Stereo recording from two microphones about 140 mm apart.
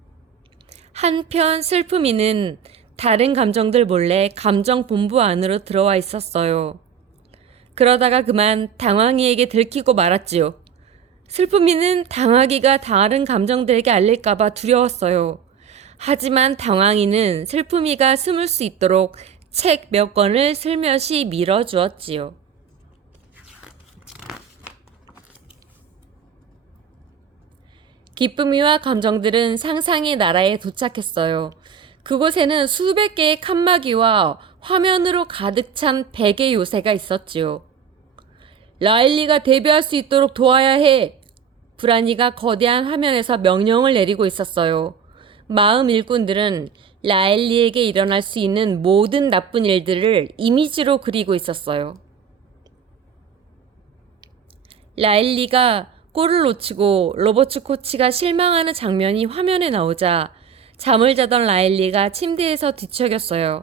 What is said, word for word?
한편 슬픔이는 다른 감정들 몰래 감정본부 안으로 들어와 있었어요. 그러다가 그만 당황이에게 들키고 말았지요. 슬픔이는 당황이가 다른 감정들에게 알릴까봐 두려웠어요. 하지만 당황이는 슬픔이가 숨을 수 있도록 책 몇 권을 슬며시 밀어주었지요. 기쁨이와 감정들은 상상의 나라에 도착했어요. 그곳에는 수백 개의 칸막이와 화면으로 가득 찬 베개 요새가 있었지요. 라일리가 데뷔할 수 있도록 도와야 해. 브라니가 거대한 화면에서 명령을 내리고 있었어요. 마음 일꾼들은 라일리에게 일어날 수 있는 모든 나쁜 일들을 이미지로 그리고 있었어요. 라일리가 골을 놓치고 로버츠 코치가 실망하는 장면이 화면에 나오자 잠을 자던 라일리가 침대에서 뒤척였어요.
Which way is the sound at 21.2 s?
45° right (ahead or behind).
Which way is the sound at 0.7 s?
50° right (ahead or behind).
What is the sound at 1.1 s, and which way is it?
Speech, 45° right (ahead or behind).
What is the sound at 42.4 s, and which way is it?
Speech, 40° right (ahead or behind).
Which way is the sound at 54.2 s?
40° right (ahead or behind).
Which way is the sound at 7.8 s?
45° right (ahead or behind).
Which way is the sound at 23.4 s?
5° right (ahead or behind).